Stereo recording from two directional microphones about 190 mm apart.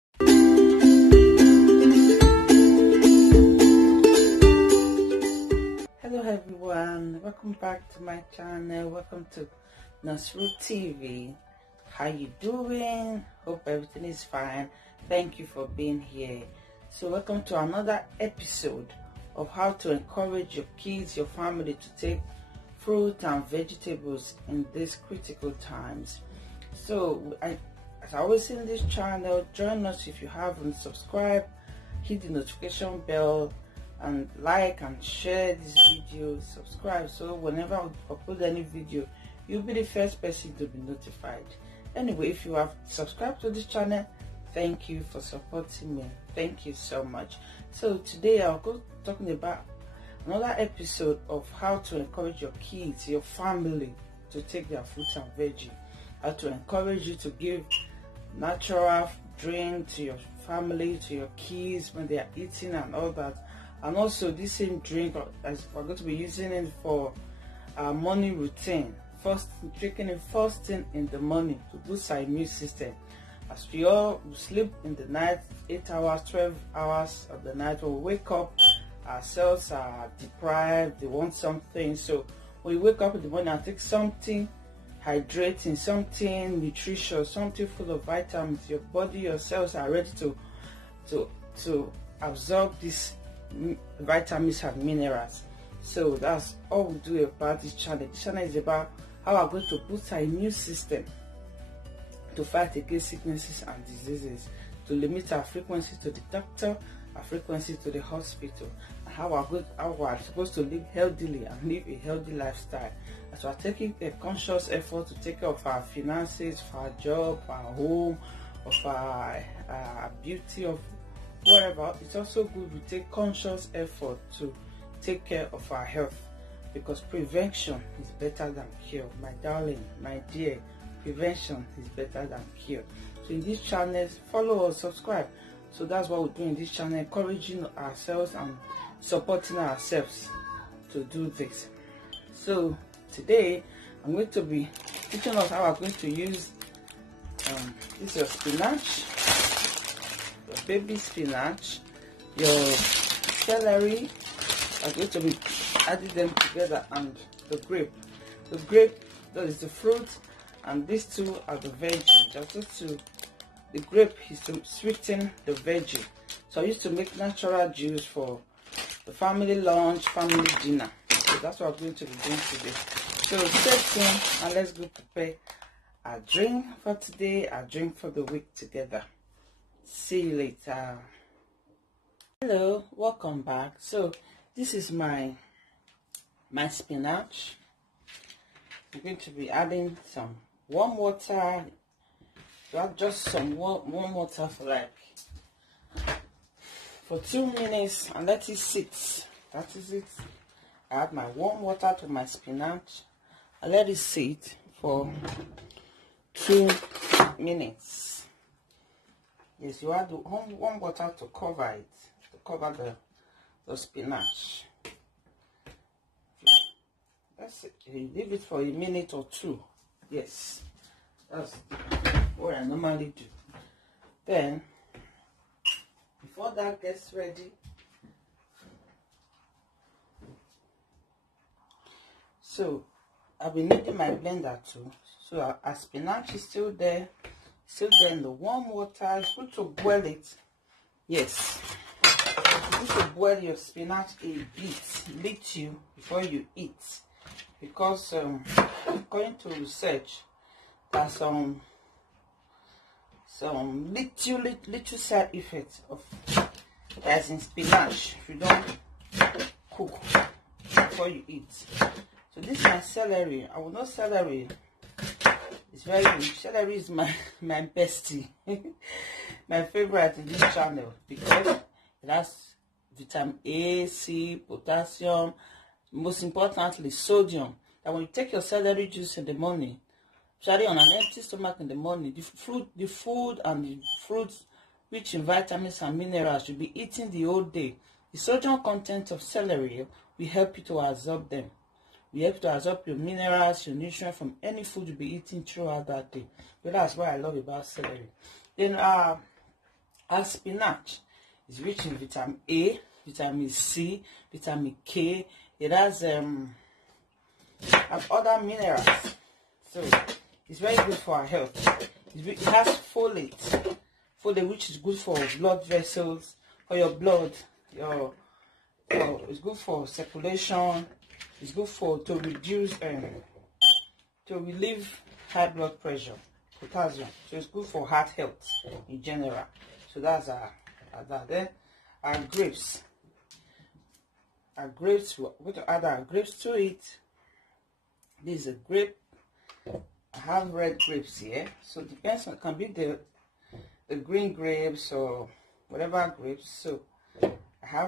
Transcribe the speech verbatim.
Hello everyone, welcome back to my channel. Welcome to Nasru T V. How you doing? Hope everything is fine. Thank you for being here. So welcome to another episode of how to encourage your kids, your family to take fruit and vegetables in these critical times. So I, as I always say in this channel, join us if you haven't subscribed, hit the notification bell and like and share this video, subscribe, so whenever I upload any video you'll be the first person to be notified. Anyway, if you have subscribed to this channel, thank you for supporting me. Thank you so much. So today I'll go talking about another episode of how to encourage your kids, your family to take their fruits and veggie. How to encourage you to give natural drink to your family, to your kids when they are eating and all that. And also this same drink as we're going to be using it for our morning routine. First, drinking it first thing in the morning to boost our immune system. As we all sleep in the night, eight hours, twelve hours of the night, when we wake up, our cells are deprived, they want something. So when we wake up in the morning and take something hydrating, something nutritious, something full of vitamins, your body, your cells are ready to to to absorb these vitamins and minerals. So that's all we do about this channel. This channel is about how we're going to boost our immune system to fight against sicknesses and diseases, to limit our frequency to the doctor, our frequency to the hospital, and how we're, good, how we're supposed to live healthily and live a healthy lifestyle. As we're taking a conscious effort to take care of our finances, for our job, for our home, of our, our beauty, of whatever, it's also good we take conscious effort to take care of our health, because prevention is better than cure. My darling, my dear, prevention is better than cure. So in this channel, follow or subscribe. So that's what we do in this channel, encouraging ourselves and supporting ourselves to do this. So today I'm going to be teaching us how we're going to use um, this is your spinach, your baby spinach, your celery. I'm going to be adding them together, and the grape. The grape, that is the fruit, and these two are the veggie. Just to, the grape is to sweeten the veggie. So I used to make natural juice for the family lunch, family dinner. So that's what I'm going to be doing today. So stay tuned and let's go prepare our drink for today, our drink for the week together. See you later. Hello, welcome back. So this is my my spinach. I'm going to be adding some warm water. You have just some warm, warm water for like for two minutes and let it sit. That is it. I add my warm water to my spinach. I let it sit for two minutes. Yes, you add the warm, warm water to cover it, to cover the the spinach. That's it. You leave it for a minute or two. Yes, that's what I normally do. Then, before that gets ready, so I'll be needing my blender too. So our, our spinach is still there, still there in the warm water. It's good to boil it. Yes, you need to boil your spinach a bit, little, before you eat, because um, according to research, there's some some little little, little side effects of as in spinach if you don't cook before you eat. So this is my celery. I will know celery. It's very good. Celery is my my bestie, my favorite in this channel, because it has vitamin A, C, potassium, most importantly sodium. That when you take your celery juice in the morning, especially on an empty stomach in the morning, the fruit, the food and the fruits rich in vitamins and minerals you'll be eating the whole day. The sodium content of celery will help you to absorb them. We have to absorb your minerals, your nutrients from any food you'll be eating throughout that day. So that's what I love about celery. Then uh, our spinach is rich in vitamin A, vitamin C, vitamin K. It has um, and other minerals. So it's very good for our health. It has folate, folate which is good for blood vessels, for your blood. Your, your it's good for circulation. It's good for to reduce um, to relieve high blood pressure, potassium. So it's good for heart health in general. So that's our, our that. Then our grapes. Our grapes, we're going to add our grapes to it. This is a grape. I have red grapes here. So it depends on, it can be the the green grapes or whatever grapes. So I have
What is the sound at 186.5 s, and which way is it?
Speech, 30° left (ahead or behind).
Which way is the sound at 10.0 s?
10° left (ahead or behind).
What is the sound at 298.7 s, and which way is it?
Speech, 25° left (ahead or behind).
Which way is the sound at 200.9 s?
25° left (ahead or behind).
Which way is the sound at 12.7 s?
10° left (ahead or behind).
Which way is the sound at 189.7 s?
25° left (ahead or behind).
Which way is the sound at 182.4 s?
25° left (ahead or behind).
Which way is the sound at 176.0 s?
5° left (ahead or behind).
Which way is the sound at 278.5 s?
30° left (ahead or behind).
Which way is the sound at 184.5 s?
40° left (ahead or behind).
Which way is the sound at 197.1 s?
40° left (ahead or behind).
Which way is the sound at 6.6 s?
5° left (ahead or behind).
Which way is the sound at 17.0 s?
10° left (ahead or behind).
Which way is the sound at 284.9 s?
30° left (ahead or behind).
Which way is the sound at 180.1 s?
10° left (ahead or behind).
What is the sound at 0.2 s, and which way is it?
Music, centre (ahead or behind).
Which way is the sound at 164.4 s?
5° left (ahead or behind).